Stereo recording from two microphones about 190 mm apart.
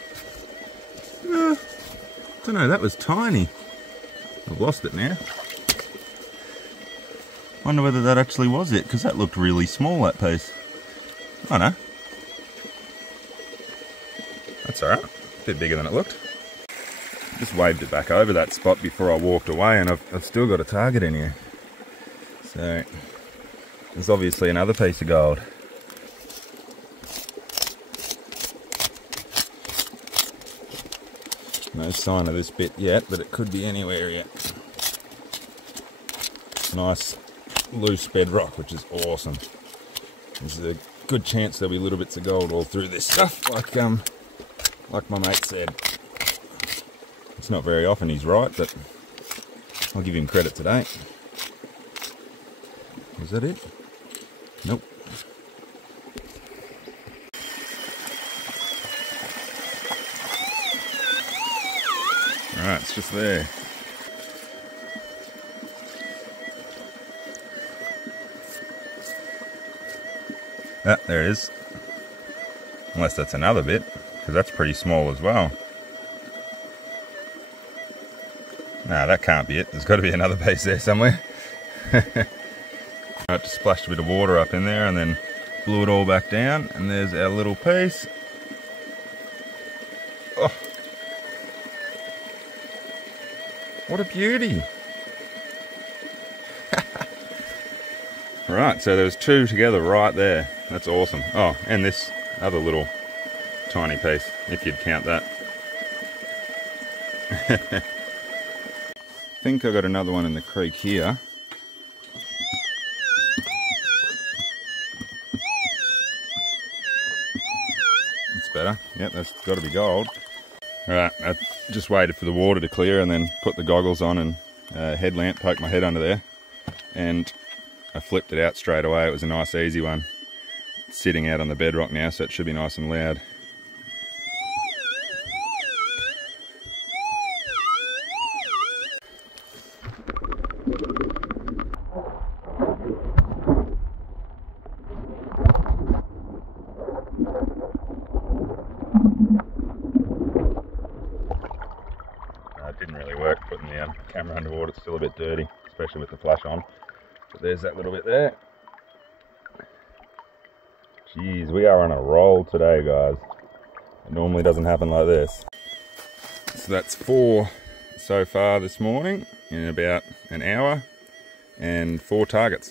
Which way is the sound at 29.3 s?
10° left (ahead or behind).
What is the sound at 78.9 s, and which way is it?
Speech, centre (ahead or behind).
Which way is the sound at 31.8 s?
25° left (ahead or behind).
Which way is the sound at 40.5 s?
30° left (ahead or behind).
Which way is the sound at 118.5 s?
5° left (ahead or behind).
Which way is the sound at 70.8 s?
Centre (ahead or behind).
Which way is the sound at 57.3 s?
45° left (ahead or behind).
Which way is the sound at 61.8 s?
15° left (ahead or behind).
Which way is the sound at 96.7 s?
5° left (ahead or behind).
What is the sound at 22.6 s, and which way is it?
Speech, 25° left (ahead or behind).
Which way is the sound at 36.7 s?
30° left (ahead or behind).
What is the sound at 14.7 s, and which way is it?
Speech, 10° left (ahead or behind).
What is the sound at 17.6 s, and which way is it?
Speech, 15° left (ahead or behind).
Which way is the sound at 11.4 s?
Centre (ahead or behind).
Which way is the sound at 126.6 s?
Centre (ahead or behind).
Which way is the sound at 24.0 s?
10° left (ahead or behind).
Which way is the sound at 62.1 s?
35° left (ahead or behind).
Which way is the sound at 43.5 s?
25° left (ahead or behind).